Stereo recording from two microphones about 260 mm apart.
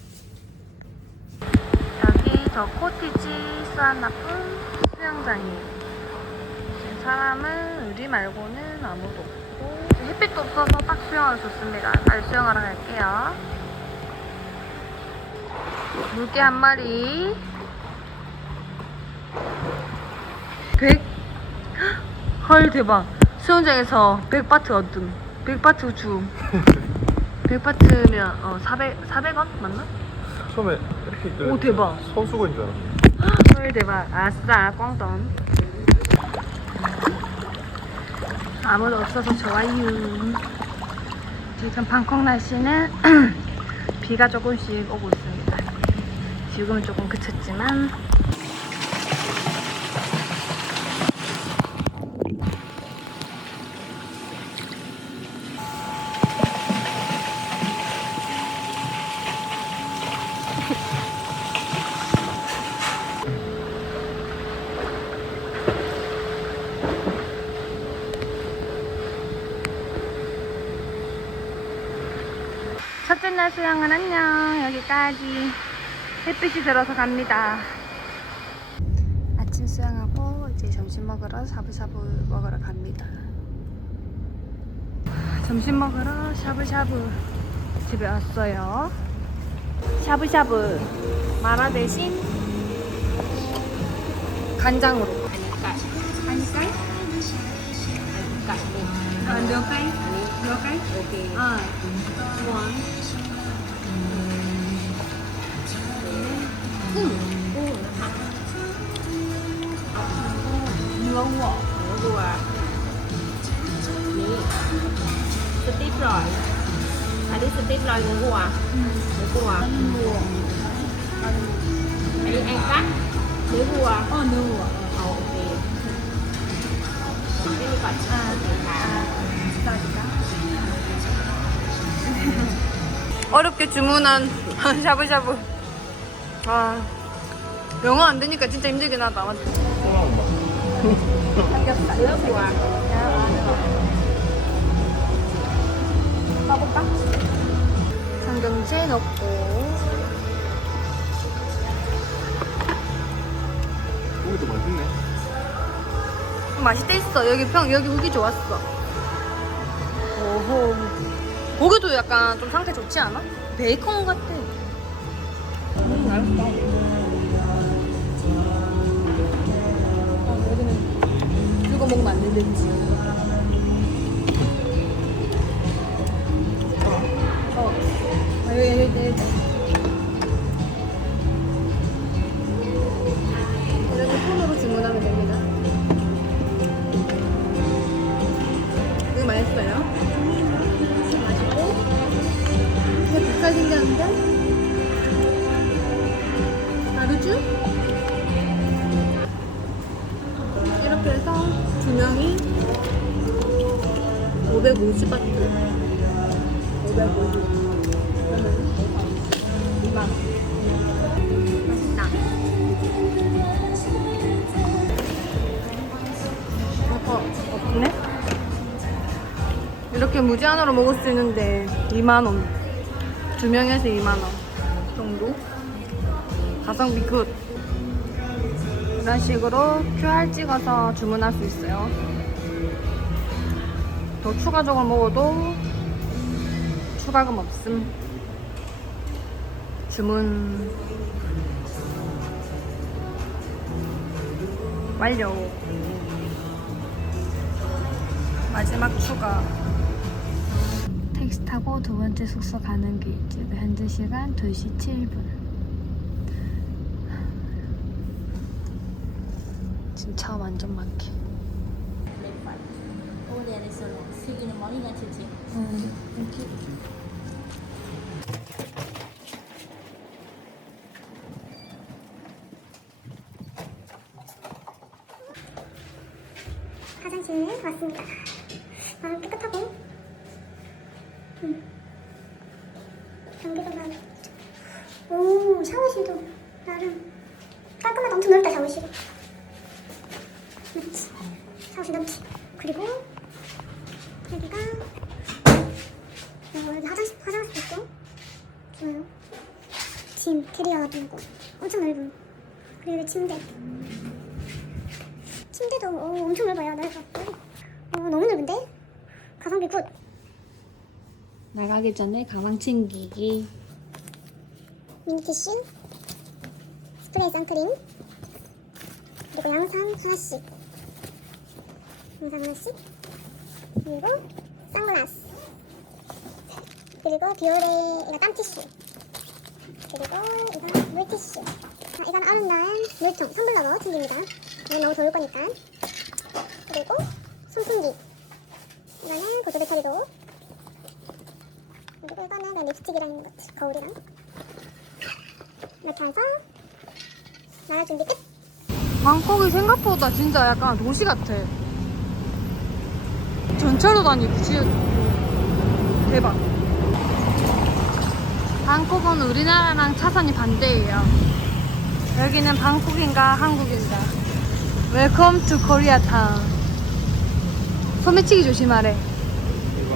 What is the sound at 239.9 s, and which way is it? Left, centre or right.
Speech, centre.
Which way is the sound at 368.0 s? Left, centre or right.
Centre.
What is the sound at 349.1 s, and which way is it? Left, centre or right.
Speech, centre.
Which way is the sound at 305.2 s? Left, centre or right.
Centre.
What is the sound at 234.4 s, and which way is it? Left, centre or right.
Speech, centre.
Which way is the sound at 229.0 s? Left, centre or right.
Centre.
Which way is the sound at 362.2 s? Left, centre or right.
Centre.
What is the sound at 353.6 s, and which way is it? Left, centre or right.
Speech, centre.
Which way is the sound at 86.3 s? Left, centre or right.
Centre.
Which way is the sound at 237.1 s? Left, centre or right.
Centre.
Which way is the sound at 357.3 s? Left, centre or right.
Left.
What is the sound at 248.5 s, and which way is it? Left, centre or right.
Speech, centre.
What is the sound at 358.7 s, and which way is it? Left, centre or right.
Speech, centre.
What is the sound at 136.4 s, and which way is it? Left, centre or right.
Speech, centre.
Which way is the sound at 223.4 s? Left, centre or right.
Centre.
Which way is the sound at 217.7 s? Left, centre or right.
Centre.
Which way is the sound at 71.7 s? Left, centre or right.
Centre.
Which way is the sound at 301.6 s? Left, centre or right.
Centre.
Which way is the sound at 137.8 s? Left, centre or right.
Centre.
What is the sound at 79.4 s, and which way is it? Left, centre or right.
Vehicle, centre.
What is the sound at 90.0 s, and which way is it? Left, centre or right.
Speech, centre.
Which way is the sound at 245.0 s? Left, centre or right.
Centre.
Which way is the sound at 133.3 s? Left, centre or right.
Centre.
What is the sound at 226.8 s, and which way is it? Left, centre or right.
Speech, centre.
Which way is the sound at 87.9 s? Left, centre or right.
Centre.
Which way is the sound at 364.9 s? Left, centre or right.
Centre.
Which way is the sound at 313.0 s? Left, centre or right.
Centre.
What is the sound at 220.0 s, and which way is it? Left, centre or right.
Speech, centre.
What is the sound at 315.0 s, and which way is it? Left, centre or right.
Speech, centre.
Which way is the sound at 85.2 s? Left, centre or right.
Centre.